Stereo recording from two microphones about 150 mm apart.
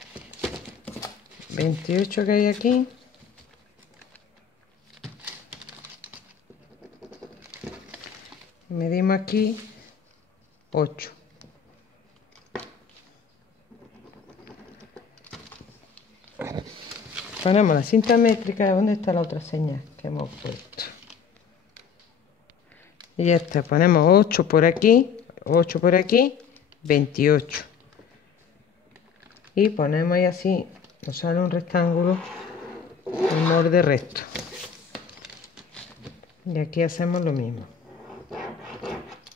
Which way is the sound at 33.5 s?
75° left (ahead or behind).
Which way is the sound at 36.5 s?
65° left (ahead or behind).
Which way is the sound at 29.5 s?
70° left (ahead or behind).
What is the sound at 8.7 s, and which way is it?
Speech, 80° left.